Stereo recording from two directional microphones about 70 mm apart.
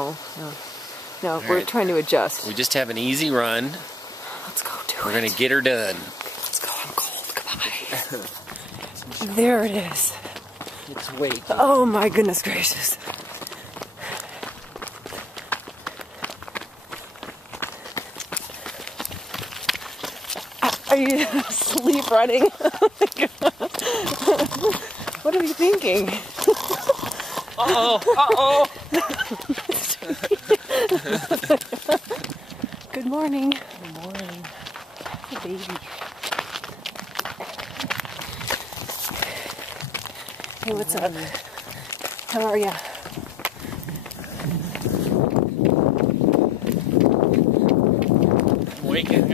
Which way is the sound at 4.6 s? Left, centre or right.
Left.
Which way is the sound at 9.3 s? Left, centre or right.
Centre.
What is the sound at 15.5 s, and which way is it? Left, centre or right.
Run, left.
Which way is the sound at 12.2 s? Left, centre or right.
Right.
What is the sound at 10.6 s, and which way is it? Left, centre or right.
Speech, left.